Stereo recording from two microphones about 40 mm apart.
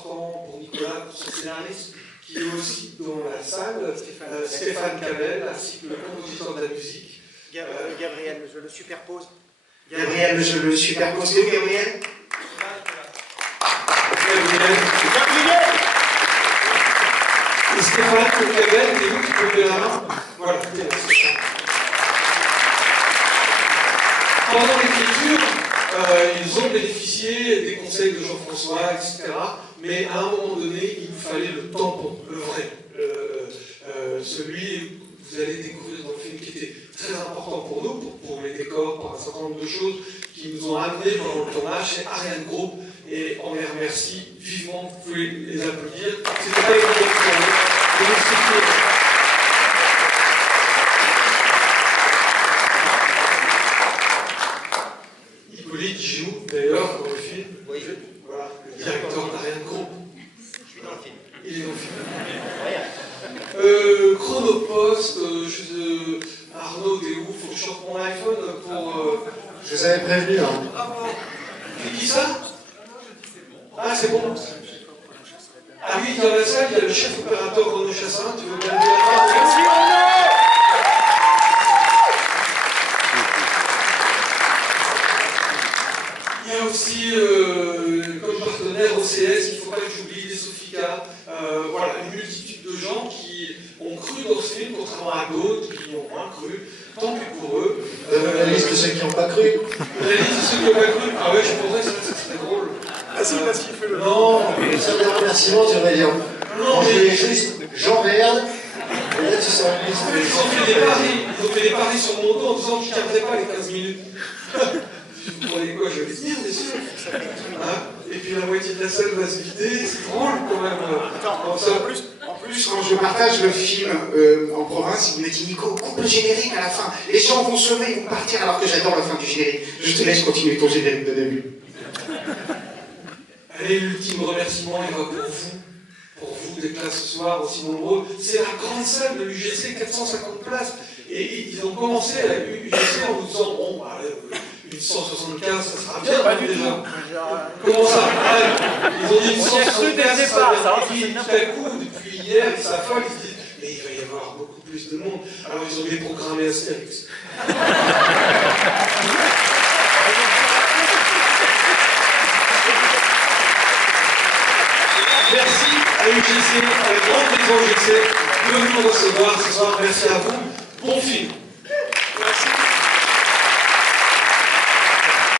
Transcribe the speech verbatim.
pour Nicolas, pour son scénariste, qui est aussi dans la salle, Stéphane, euh, Stéphane Cabel, ainsi que le compositeur de la musique. Gabriel, Gabriel je le superpose. Gabriel, je le superpose. C'est où, Gabriel? Gabriel. Gabriel. Et Stéphane Cabel, et vous qui pouvez la main. Voilà, écoutez, Stéphane. Pendant l'écriture, euh, ils ont bénéficié des conseils de Jean-François, et cetera. Mais à un moment donné, il nous fallait le tampon, le vrai. Euh, euh, celui que vous allez découvrir dans le film, qui était très important pour nous, pour, pour les décors, pour un certain nombre de choses qui nous ont amenés pendant le tournage, c'est Ariane Gros. Et on les remercie vivement, vous pouvez les applaudir. C'était pas évident pour nous de nous expliquer. Hippolyte qui joue d'ailleurs dans le film. Oui. Voilà, le directeur d'Ariane Gros. Je suis dans le film. Il est dans le film. euh, Chronopost, euh, je, Arnaud, t'es où? Faut que je sorte mon iPhone pour... Euh... Je vous avais prévenu. Hein. Ah bon. Qui dit ça? Ah, c'est bon. Ah oui, dans la salle, il y a le chef opérateur Renaud Chassin. Tu veux bien le dire? Merci Renaud. Il y a aussi, euh, comme partenaire O C S, il ne faut pas que j'oublie les Sofica, euh, voilà, une multitude de gens qui ont cru dans ce film, contrairement à d'autres qui ont moins cru, tant pis pour eux. Euh, la liste de ceux qui n'ont pas cru. La liste de ceux qui n'ont pas cru, ah ouais, je pourrais, ça, ça serait drôle. Ah si, parce qu'il fait le... Non, mais ça me remerciement, tu vas dire. Non, mais juste, j'emmerde, et là tu sors une liste. Ils ont fait des paris, ils ont fait des paris sur mon dos en disant que je ne tiendrais pas les quinze minutes. Vous croyez quoi? Je vais tenir, bien sûr. Hein? Et puis la moitié de la salle va se vider, c'est drôle quand même. Attends, ça, en, plus, en plus, quand je partage le film euh, en province, il me dit Nico, coupe le générique à la fin. Les gens vont se lever, ils vont partir alors que j'adore la fin du générique. Je te laisse continuer ton générique de début. Allez, l'ultime remerciement, il va pour vous. Pour vous, d'être là ce soir aussi nombreux. C'est la grande salle de l'U G C, quatre cent cinquante places. Et ils ont commencé à l'U G C en nous disant bon, bah, une cent soixante-quinze, ça sera bien, pas du déjà. Tout. Comment ça? Ils ont dit une cent soixante-quinze, ça sera bien. Et tout à coup, depuis hier, ils s'affolent, ils se disent mais il va y avoir beaucoup plus de monde. Alors ils ont déprogrammé Astérix. Merci à l'U G C, à la grande maison U G C, de nous recevoir ce soir. Merci à vous. Bon film. Merci.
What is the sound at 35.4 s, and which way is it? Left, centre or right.
A man's voice, right.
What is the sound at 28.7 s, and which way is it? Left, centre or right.
Speech, centre.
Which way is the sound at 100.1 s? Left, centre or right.
Centre.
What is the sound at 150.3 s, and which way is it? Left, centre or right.
A man's voice, right.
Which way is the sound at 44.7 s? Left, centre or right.
Centre.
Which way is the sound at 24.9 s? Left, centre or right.
Centre.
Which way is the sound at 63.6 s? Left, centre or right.
Right.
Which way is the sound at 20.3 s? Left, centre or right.
Centre.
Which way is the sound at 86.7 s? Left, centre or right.
Right.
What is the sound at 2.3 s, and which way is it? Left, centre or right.
Speech, left.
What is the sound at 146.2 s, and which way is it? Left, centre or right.
A man's voice, right.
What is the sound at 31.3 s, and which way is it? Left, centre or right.
Speech, centre.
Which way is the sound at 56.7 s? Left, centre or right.
Right.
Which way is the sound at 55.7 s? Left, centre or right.
Right.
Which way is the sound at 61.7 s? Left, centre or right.
Centre.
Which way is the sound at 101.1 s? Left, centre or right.
Centre.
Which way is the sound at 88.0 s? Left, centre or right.
Right.